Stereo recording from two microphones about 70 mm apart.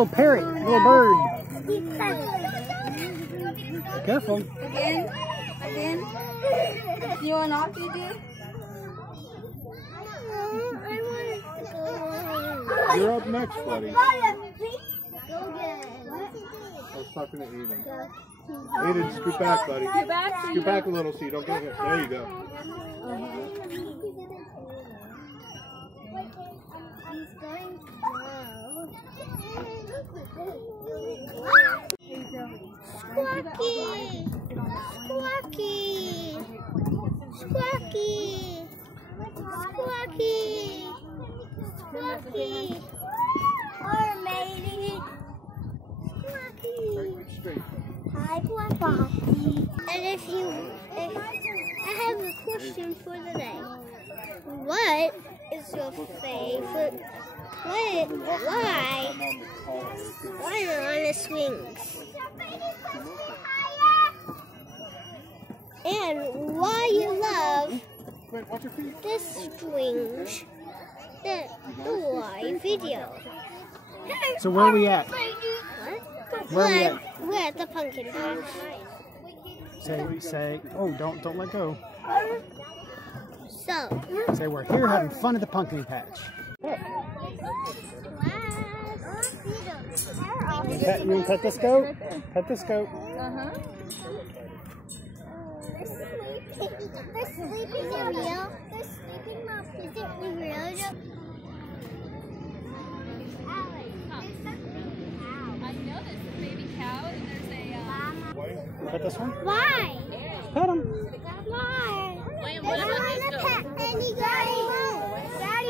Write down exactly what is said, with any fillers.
Little parrot, little bird. Careful. Again, again. You want off, you do? You're up next, buddy. I was talking to Eden. Eden, scoot back, buddy. Scoot back, scoot back a little so you don't get hit. There you go. He's going Squawky! Squawky! Squawky! Squawky! Squawky! Or maybe Squawky! Hi, Squawky! And if you, if, I have a question for today. What is your favorite? What? Why? Why on the swings? And why you love this swings? The, the live video. So where are we at? What? Where are we at? We're at the pumpkin patch. Say, say, oh, don't, don't let go. So. Say we're here having fun at the pumpkin patch. Pet, you want to pet this goat? Pet this goat. Uh-huh. They're sleeping. Is it real? They're sleeping, Mom. Is it real? I know there's a baby cow and there's a... Uh... Pet this one? Why? Pet him. Why? I want to pet any guy.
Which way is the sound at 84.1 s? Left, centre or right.
Left.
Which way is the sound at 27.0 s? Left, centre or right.
Left.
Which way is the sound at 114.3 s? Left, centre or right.
Right.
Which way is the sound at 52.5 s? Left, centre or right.
Centre.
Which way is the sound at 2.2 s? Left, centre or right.
Left.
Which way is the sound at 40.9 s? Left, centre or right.
Left.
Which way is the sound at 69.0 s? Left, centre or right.
Centre.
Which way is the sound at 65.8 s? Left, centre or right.
Centre.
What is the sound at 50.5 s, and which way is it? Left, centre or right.
Speech, left.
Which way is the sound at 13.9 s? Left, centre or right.
Left.